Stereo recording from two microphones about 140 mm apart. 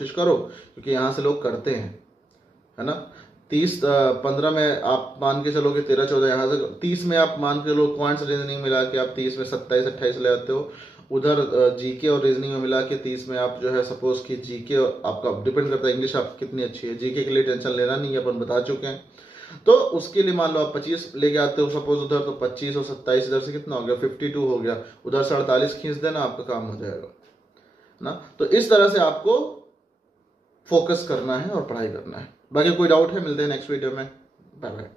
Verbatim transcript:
कोशिश करो, क्योंकि यहाँ से लोग करते हैं, है ना। तीस पंद्रह में आप मान के चलोगे तेरह चौदह, यहाँ से तीस में आप मान के चलो क्वांट्स रीजनिंग मिला के आप तीस में सत्ताईस अट्ठाईस ले आते हो। उधर जीके और रीजनिंग में मिला के तीस में आप जो है सपोज कि जीके आपका डिपेंड करता है इंग्लिश आप कितनी अच्छी है, जीके के लिए टेंशन लेना नहीं है, अपन बता चुके हैं। तो उसके लिए मान लो आप पच्चीस लेके आते हो सपोज उधर, तो पच्चीस और सत्ताईस इधर से कितना हो गया, बावन हो गया, उधर से अड़तालीस खींच देना, आपका काम हो जाएगा ना। तो इस तरह से आपको फोकस करना है और पढ़ाई करना है। बाकी कोई डाउट है, मिलते हैं नेक्स्ट वीडियो में, बाय बाय।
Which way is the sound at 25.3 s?
35° left (ahead or behind).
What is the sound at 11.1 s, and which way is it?
A man's voice, 40° left (ahead or behind).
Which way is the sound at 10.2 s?
15° left (ahead or behind).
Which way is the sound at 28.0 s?
35° left (ahead or behind).